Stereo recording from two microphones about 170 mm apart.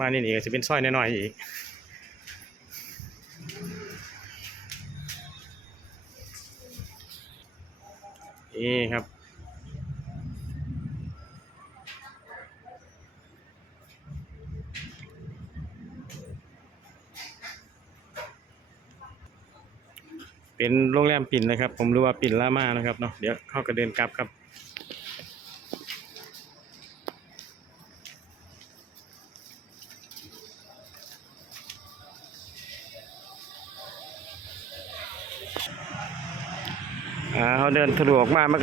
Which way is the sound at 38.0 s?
25° right (ahead or behind).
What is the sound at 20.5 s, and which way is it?
Speech, 15° right (ahead or behind).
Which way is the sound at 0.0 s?
5° right (ahead or behind).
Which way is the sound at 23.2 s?
15° right (ahead or behind).